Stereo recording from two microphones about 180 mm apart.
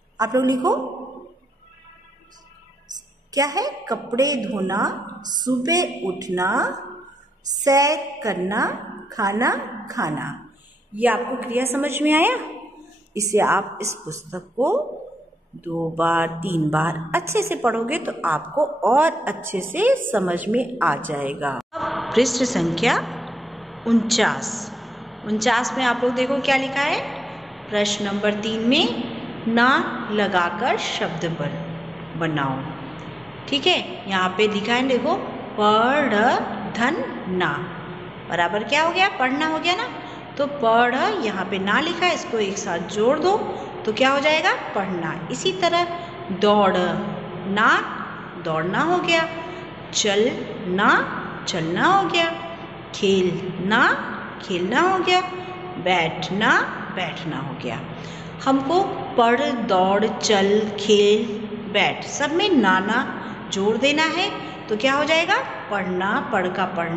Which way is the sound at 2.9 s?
20° right (ahead or behind).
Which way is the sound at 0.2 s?
20° right (ahead or behind).